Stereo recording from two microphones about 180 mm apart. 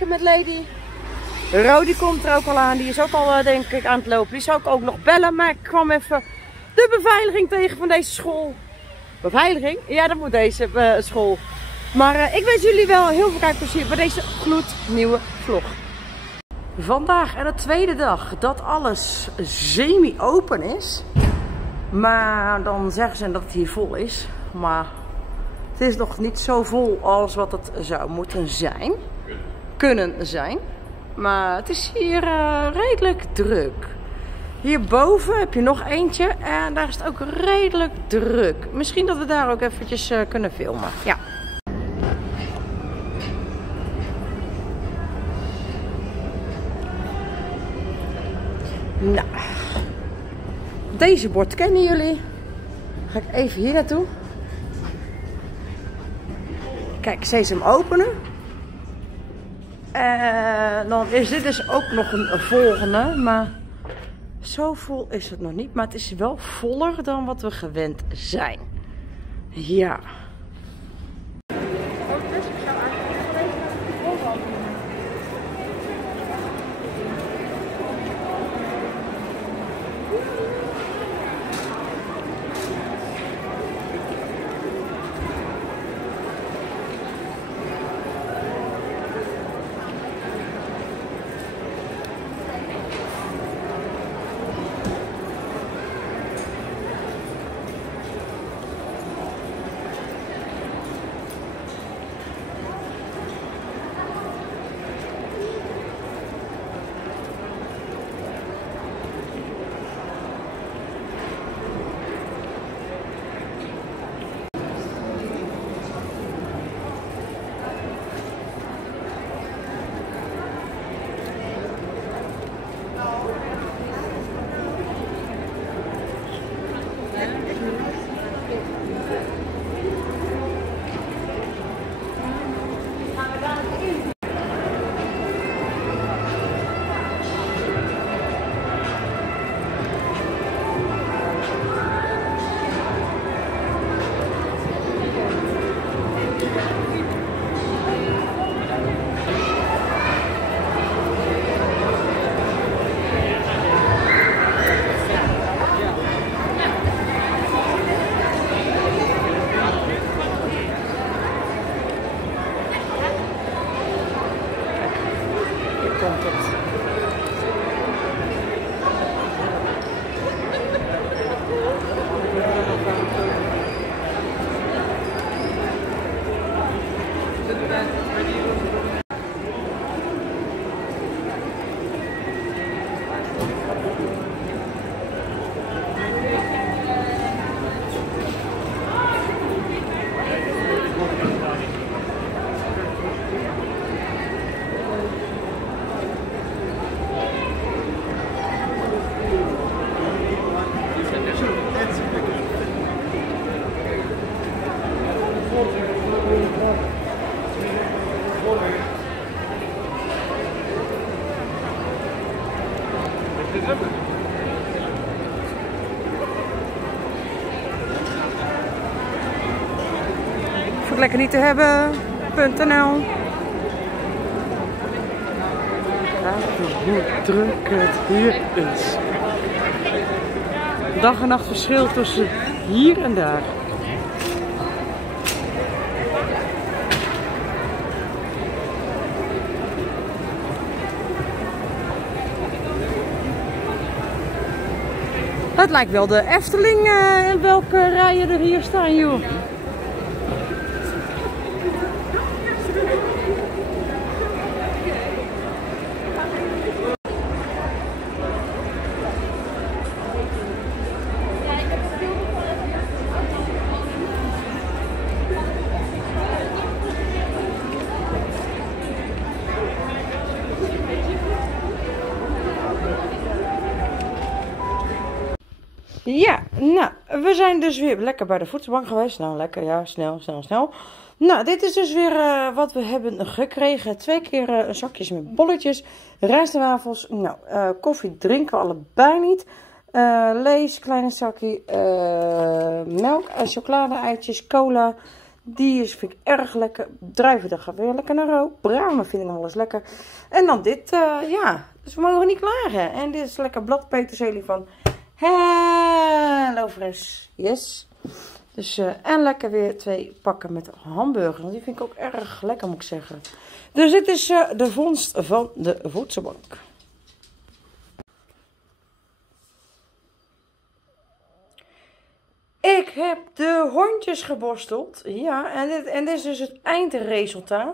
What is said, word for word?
Met Lady. Rodi komt er ook al aan. Die is ook al denk ik aan het lopen. Die zou ik ook nog bellen. Maar ik kwam even de beveiliging tegen van deze school. Beveiliging? Ja, dat moet deze uh, school. Maar uh, ik wens jullie wel heel veel kijkplezier bij deze gloednieuwe vlog. Vandaag en de tweede dag dat alles semi-open is. Maar dan zeggen ze dat het hier vol is. Maar het is nog niet zo vol als wat het zou moeten zijn. Kunnen zijn. Maar het is hier uh, redelijk druk. Hierboven heb je nog eentje. En daar is het ook redelijk druk. Misschien dat we daar ook eventjes uh, kunnen filmen. Ja. Nou. Deze bord kennen jullie. Ga ik even hier naartoe. Kijk, sesam openen. En dan is dit dus ook nog een volgende. Maar zo vol is het nog niet. Maar het is wel voller dan wat we gewend zijn. Ja. Voelt lekker niet te hebben. Punt N L. Kijk hoe druk het hier is. Dag en nacht verschil tussen hier en daar. Het lijkt wel de Efteling uh, in welke rijen er hier staan, joh. Ja, nou, we zijn dus weer lekker bij de voedselbank geweest. Nou, lekker, ja, snel, snel, snel. Nou, dit is dus weer uh, wat we hebben gekregen. Twee keer uh, zakjes met bolletjes, rijstwafels. Nou, uh, koffie drinken we allebei niet. Uh, lees, kleine zakje, uh, melk, uh, chocolade-eitjes, cola. Die is, vind ik erg lekker. Druiven, daar gaat weer lekker naar rook. Bramen vind ik nog wel eens lekker. En dan dit, uh, ja, dus we mogen niet klagen. En dit is lekker bladpeterselie van Hello Fresh, yes. Dus, uh, en lekker weer twee pakken met hamburgers. Want die vind ik ook erg lekker, moet ik zeggen. Dus dit is uh, de vondst van de voedselbank. Ik heb de hondjes geborsteld. Ja, en dit, en dit is dus het eindresultaat.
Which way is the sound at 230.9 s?
25° left (ahead or behind).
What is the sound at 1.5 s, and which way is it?
Speech, 5° left (ahead or behind).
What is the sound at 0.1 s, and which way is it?
A woman's voice, 20° right (ahead or behind).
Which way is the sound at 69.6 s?
5° left (ahead or behind).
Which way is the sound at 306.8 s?
15° left (ahead or behind).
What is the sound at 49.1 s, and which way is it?
Speech, 15° left (ahead or behind).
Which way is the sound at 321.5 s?
Centre (ahead or behind).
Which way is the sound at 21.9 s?
15° left (ahead or behind).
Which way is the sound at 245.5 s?
20° left (ahead or behind).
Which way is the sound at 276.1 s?
Centre (ahead or behind).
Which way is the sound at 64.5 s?
15° left (ahead or behind).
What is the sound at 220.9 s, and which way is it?
Speech, 15° left (ahead or behind).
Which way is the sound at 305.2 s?
5° right (ahead or behind).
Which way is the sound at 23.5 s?
10° left (ahead or behind).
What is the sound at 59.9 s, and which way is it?
A woman's voice, 10° left (ahead or behind).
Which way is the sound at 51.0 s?
10° left (ahead or behind).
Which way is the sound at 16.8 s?
5° left (ahead or behind).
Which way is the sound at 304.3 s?
10° left (ahead or behind).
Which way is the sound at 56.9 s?
10° left (ahead or behind).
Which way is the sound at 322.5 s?
Centre (ahead or behind).